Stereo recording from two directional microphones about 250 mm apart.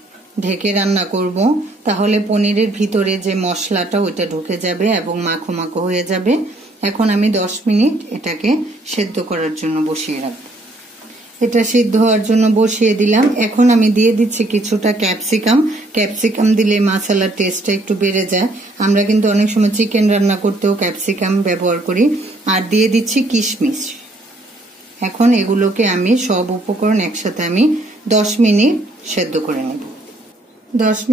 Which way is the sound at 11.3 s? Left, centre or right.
Right.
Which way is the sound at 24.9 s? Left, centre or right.
Right.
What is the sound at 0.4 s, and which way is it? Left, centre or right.
Speech, right.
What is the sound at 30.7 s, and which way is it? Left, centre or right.
A woman's voice, right.